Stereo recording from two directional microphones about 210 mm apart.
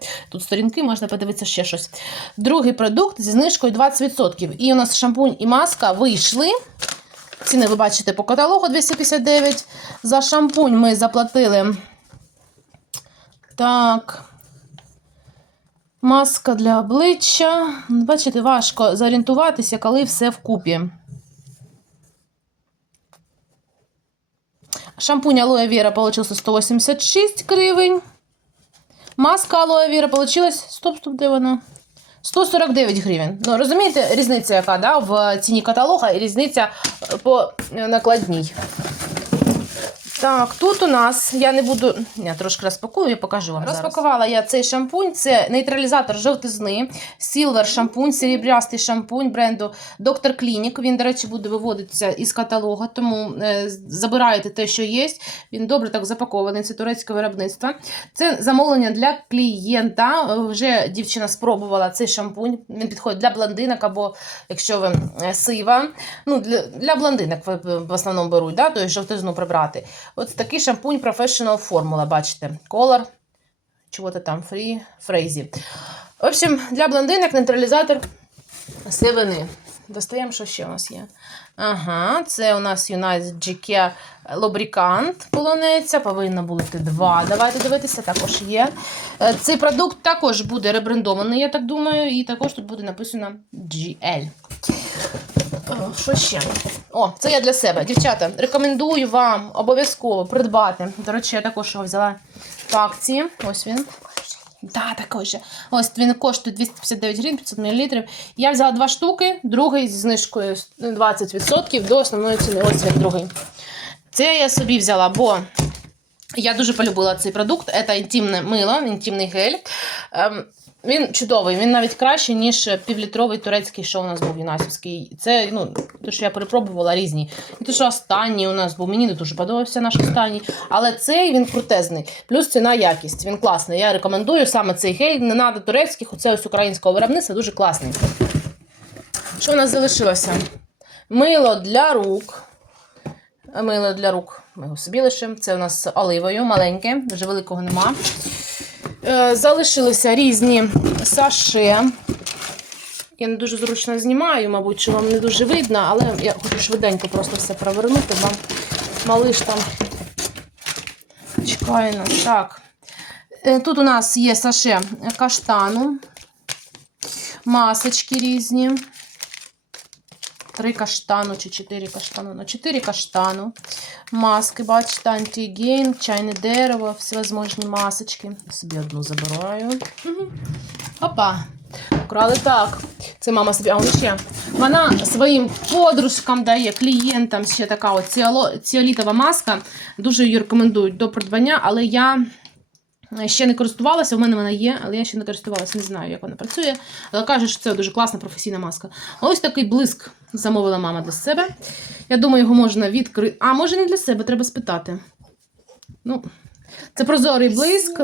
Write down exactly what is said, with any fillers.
Тут сторінки, можна подивитися ще щось. Другий продукт зі знижкою двадцять відсотків. І у нас шампунь і маска вийшли. Ціни ви бачите по каталогу двісті п'ятдесят дев'ять. За шампунь ми заплатили. Так. Маска для обличчя. Бачите, важко зорієнтуватися, коли все вкупі. Шампунь Алоэ Вера получился сто восемьдесят шесть гривень. Маска Алоэ Вера получилась... Стоп, стоп, де вона? сто сорок дев'ять гривень. Ну, розумієте, різниця яка, да? В ціні каталога і різниця по накладній. Так, тут у нас, я не буду, я трошки розпакую і покажу вам. Розпакувала зараз я цей шампунь, це нейтралізатор жовтизни, Silver шампунь, серебрястий шампунь бренду доктор Клінік. Він, до речі, буде виводитися із каталога, тому е, забираєте те, що є. Він добре так запакований, це турецьке виробництво. Це замовлення для клієнта. Вже дівчина спробувала цей шампунь. Він підходить для блондинок або, якщо ви сива, ну, для, для блондинок в основному беруть, да, тобто жовтизну прибрати. Ось такий шампунь Professional Formula, бачите, Color, чого-то там, Free, Crazy. В общем, для блондинок нейтралізатор сивини. Достаємо, що ще у нас є. Ага, це у нас United джі кей Lubricant полуниця, повинно бути два. Давайте дивитися, також є. Цей продукт також буде ребрендований, я так думаю, і також тут буде написано джі ел. Що ще? О, це я для себе. Дівчата, рекомендую вам обов'язково придбати. До речі, я також його взяла по акції. Ось він. Так, також. Ось він коштує двісті п'ятдесят дев'ять гривень, п'ятсот мілілітрів. Я взяла два штуки, другий зі знижкою двадцять відсотків до основної ціни. Ось він другий. Це я собі взяла, бо я дуже полюбила цей продукт. Це інтимне мило, інтимний гель. Він чудовий, він навіть кращий, ніж півлітровий турецький, що у нас був юнасівський. Це, ну, те, що я перепробувала різні. І те, що останній у нас був, мені не дуже подобався наш останній. Але цей, він крутезний. Плюс ціна, якість, він класний. Я рекомендую саме цей гель, не треба турецьких, оце ось українського виробництва, дуже класний. Що у нас залишилося? Мило для рук. Мило для рук ми його собі лишимо. Це у нас оливою, маленьке, вже великого нема. Залишилися різні саше. Я не дуже зручно знімаю, мабуть, що вам не дуже видно, але я хочу швиденько просто все провернути. Вам малиш там чекає нас. Так. Тут у нас є саше каштану, масочки різні. Три каштану чи чотири каштану. Ну, чотири каштану. Маски, бачите, антигейн, чайне дерево, всевозможні масочки. Собі одну забираю. Угу. Опа. Украли так. Це мама собі, а вона ще. Вона своїм подружкам дає, клієнтам ще така от ціолітова маска. Дуже її рекомендують до придбання, але я ще не користувалася, у мене вона є, але я ще не користувалася, не знаю, як вона працює. Але кажуть, що це дуже класна професійна маска. Ось такий блиск замовила мама для себе. Я думаю, його можна відкрити. А, може не для себе, треба спитати. Ну, це прозорий блиск.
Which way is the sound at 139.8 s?
60° left (ahead or behind).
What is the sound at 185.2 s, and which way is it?
A woman's voice, 20° left (ahead or behind).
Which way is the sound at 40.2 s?
10° right (ahead or behind).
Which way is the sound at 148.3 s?
45° left (ahead or behind).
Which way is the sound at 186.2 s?
Centre (ahead or behind).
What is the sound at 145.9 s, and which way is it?
Speech, 25° left (ahead or behind).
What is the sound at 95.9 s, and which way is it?
Speech, 25° left (ahead or behind).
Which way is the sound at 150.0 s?
50° left (ahead or behind).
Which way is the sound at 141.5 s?
25° left (ahead or behind).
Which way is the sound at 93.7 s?
Centre (ahead or behind).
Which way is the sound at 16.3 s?
25° right (ahead or behind).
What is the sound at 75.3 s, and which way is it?
Speech, centre (ahead or behind).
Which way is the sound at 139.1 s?
65° left (ahead or behind).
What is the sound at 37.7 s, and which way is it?
Speech, 15° left (ahead or behind).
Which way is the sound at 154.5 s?
35° right (ahead or behind).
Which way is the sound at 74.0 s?
10° right (ahead or behind).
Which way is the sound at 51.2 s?
20° left (ahead or behind).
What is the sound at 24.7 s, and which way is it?
Speech, 20° right (ahead or behind).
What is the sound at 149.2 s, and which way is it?
Speech, 15° left (ahead or behind).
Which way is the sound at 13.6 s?
25° right (ahead or behind).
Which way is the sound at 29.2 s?
20° right (ahead or behind).